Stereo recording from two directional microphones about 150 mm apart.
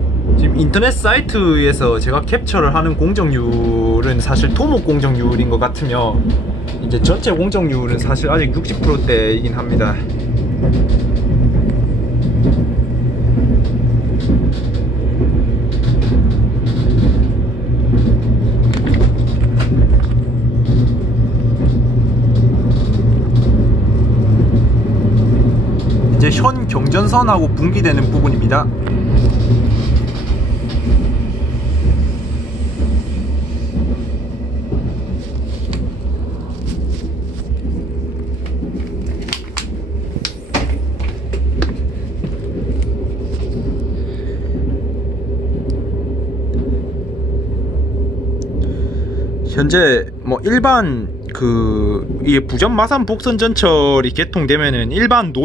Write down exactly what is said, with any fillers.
지금 인터넷 사이트에서 제가 캡처를 하는 공정률은 사실 토목 공정률인 것 같으며 이제 전체 공정률은 사실 아직 육십 퍼센트대이긴 합니다. 이제 현 경전선하고 분기되는 부분입니다. 현재 뭐 일반 그 이게 부전 마산 복선 전철이 개통되면은 일반 노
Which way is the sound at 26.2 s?
20° left (ahead or behind).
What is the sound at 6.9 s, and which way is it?
Speech, 20° left (ahead or behind).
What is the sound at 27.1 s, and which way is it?
Speech, 15° left (ahead or behind).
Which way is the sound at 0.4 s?
45° left (ahead or behind).